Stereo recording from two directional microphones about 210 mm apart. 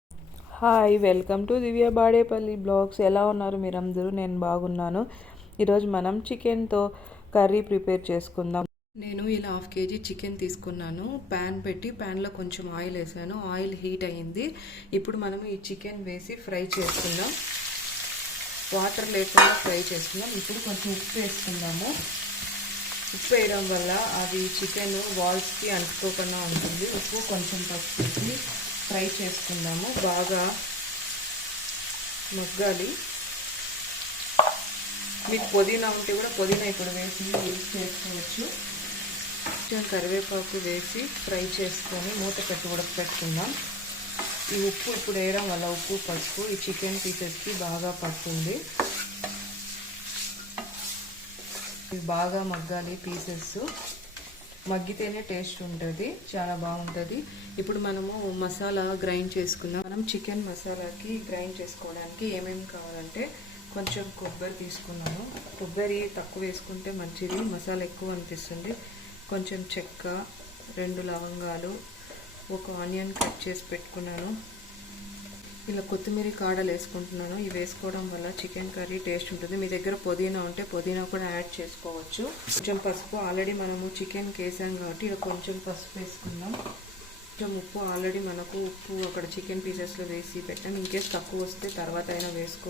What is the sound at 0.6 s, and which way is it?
Speech, 5° left (ahead or behind).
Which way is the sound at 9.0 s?
50° left (ahead or behind).